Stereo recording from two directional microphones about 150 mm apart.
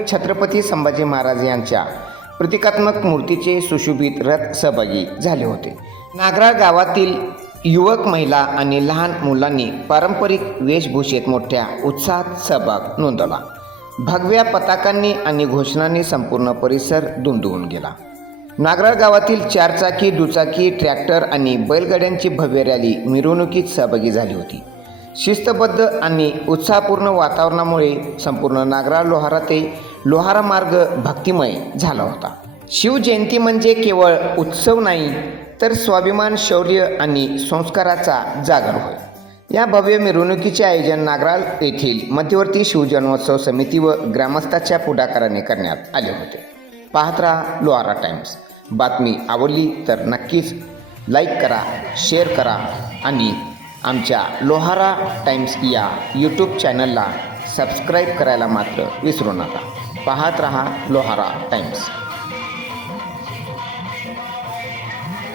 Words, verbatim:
छत्रपती संभाजी महाराज यांच्या प्रतिकात्मक मूर्तीचे सुशोभित रथ सहभागी झाले होते। नागराळ गावातील युवक, महिला आणि लहान मुलांनी पारंपरिक वेशभूषेत मोठ्या उत्साहात सहभाग नोंदवला। भगव्या पताकांनी आणि घोषणांनी संपूर्ण परिसर दुमदुमून गेला। नागराळ गावातील चारचाकी, दुचाकी, ट्रॅक्टर आणि बैलगाड्यांची भव्य रॅली मिरवणुकीत सहभागी झाली होती। शिस्तबद्ध आणि उत्साहपूर्ण वातावरणामुळे संपूर्ण नागराळ लोहारा ते लोहारा मार्ग भक्तिमय झाला होता। शिवजयंती म्हणजे केवळ उत्सव नाही, तर स्वाभिमान, शौर्य आणि संस्काराचा जागर होय। या भव्य मिरवणुकीचे आयोजन नागराळ येथील मध्यवर्ती शिवजन्मोत्सव समिती व ग्रामस्थांच्या पुढाकाराने करण्यात आले होते। पाहत राहा लोहारा टाइम्स। बातमी आवडली तर नक्कीच लाईक करा, शेअर करा आणि आमच्या लोहारा टाइम्स या यूट्यूब चॅनलला सबस्क्राईब करायला मात्र विसरू नका। पाहत रहा लोहारा टाइम्स।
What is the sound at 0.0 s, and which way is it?
A man's voice, 30° right (ahead or behind).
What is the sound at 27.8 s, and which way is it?
A man's voice, 35° right (ahead or behind).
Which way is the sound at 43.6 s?
30° right (ahead or behind).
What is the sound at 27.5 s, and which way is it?
Speech, 25° right (ahead or behind).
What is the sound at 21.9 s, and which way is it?
A man's voice, 35° right (ahead or behind).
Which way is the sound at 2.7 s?
25° right (ahead or behind).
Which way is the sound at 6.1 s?
45° right (ahead or behind).